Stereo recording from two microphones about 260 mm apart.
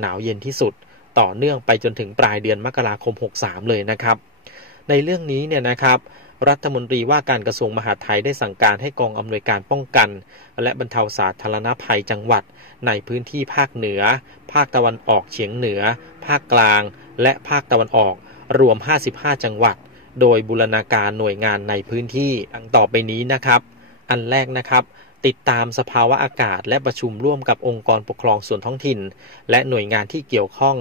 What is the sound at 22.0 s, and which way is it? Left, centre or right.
A man's voice, right.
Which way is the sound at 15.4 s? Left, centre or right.
Right.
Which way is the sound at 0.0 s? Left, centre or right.
Right.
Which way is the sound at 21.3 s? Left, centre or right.
Right.